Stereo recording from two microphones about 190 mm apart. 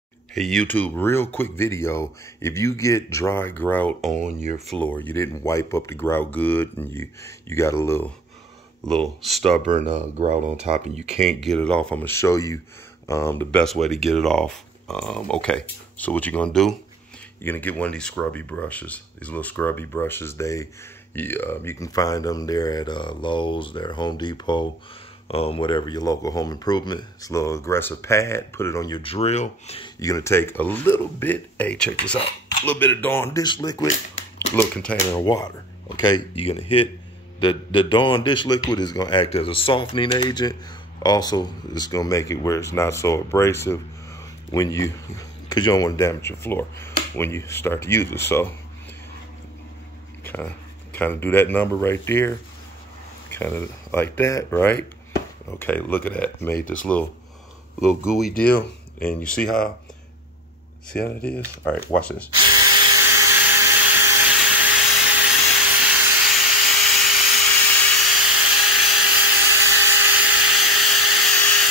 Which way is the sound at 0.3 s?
5° left (ahead or behind).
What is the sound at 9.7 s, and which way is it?
Speech, 40° right (ahead or behind).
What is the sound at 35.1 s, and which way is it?
Speech, 20° left (ahead or behind).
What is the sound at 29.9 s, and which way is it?
Speech, 15° left (ahead or behind).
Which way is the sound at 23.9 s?
25° left (ahead or behind).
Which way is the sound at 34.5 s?
10° left (ahead or behind).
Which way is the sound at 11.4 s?
5° left (ahead or behind).